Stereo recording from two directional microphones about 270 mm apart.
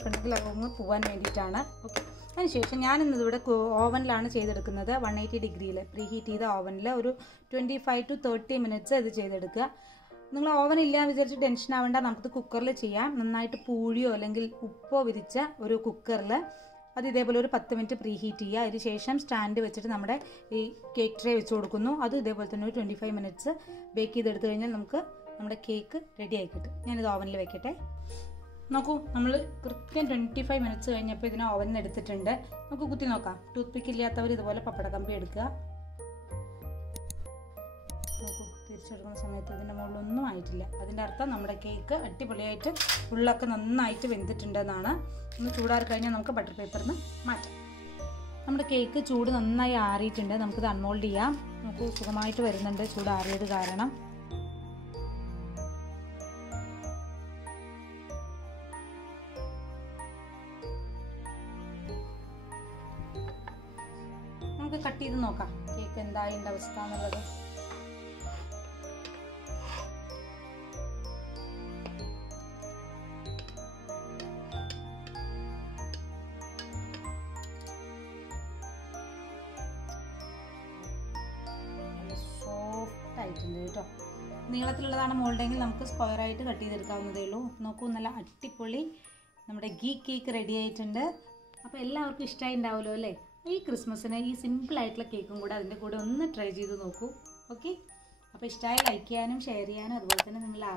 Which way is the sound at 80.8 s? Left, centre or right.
Centre.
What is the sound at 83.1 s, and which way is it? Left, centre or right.
Speech, centre.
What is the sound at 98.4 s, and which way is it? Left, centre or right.
Speech, centre.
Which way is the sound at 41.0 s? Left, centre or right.
Centre.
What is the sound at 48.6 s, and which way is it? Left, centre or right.
Speech, centre.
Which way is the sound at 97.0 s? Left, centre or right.
Centre.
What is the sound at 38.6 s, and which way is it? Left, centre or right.
Speech, centre.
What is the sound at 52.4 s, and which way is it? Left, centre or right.
Speech, centre.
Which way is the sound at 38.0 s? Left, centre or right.
Centre.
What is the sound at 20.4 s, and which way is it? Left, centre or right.
Speech, centre.